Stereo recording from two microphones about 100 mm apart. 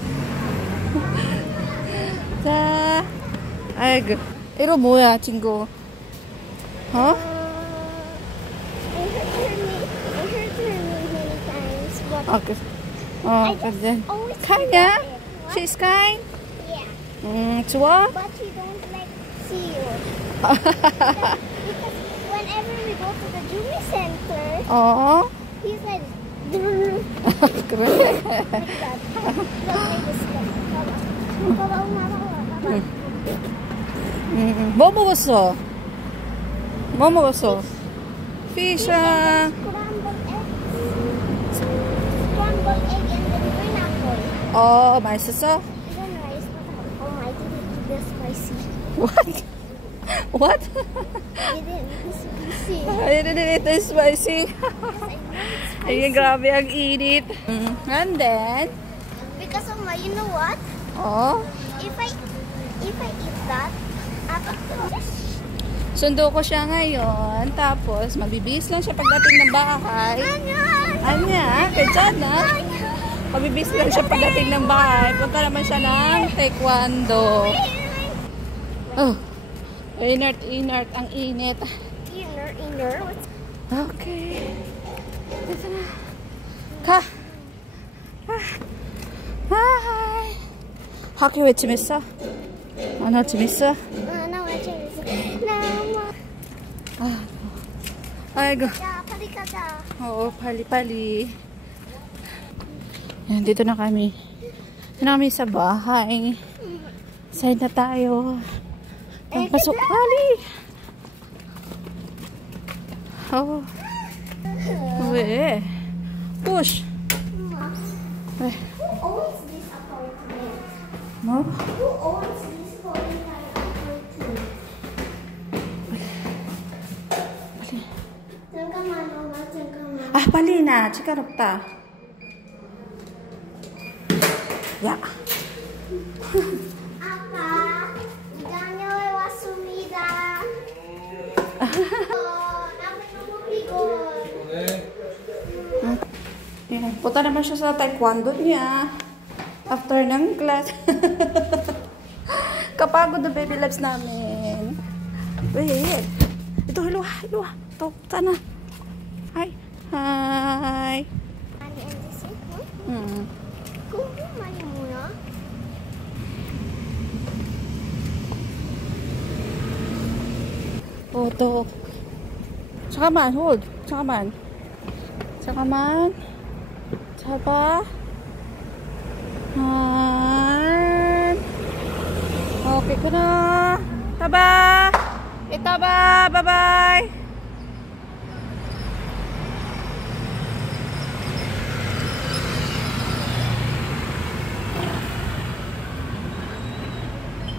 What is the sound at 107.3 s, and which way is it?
A woman's voice, 85° right.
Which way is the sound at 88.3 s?
20° right (ahead or behind).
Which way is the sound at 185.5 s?
25° right (ahead or behind).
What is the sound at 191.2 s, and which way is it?
Vehicle, centre (ahead or behind).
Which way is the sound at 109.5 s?
70° right (ahead or behind).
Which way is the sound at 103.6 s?
30° right (ahead or behind).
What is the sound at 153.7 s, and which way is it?
Speech, 40° right (ahead or behind).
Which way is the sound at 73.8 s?
90° right.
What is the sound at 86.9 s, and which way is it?
Speech, 50° right (ahead or behind).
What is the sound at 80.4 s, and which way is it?
A woman's voice, 65° right (ahead or behind).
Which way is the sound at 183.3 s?
30° right (ahead or behind).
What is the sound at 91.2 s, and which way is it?
Speech, 60° right (ahead or behind).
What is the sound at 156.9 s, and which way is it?
Speech, 5° right (ahead or behind).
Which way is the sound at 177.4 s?
65° right (ahead or behind).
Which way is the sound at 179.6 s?
85° right.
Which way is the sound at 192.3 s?
Centre (ahead or behind).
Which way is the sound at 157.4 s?
20° right (ahead or behind).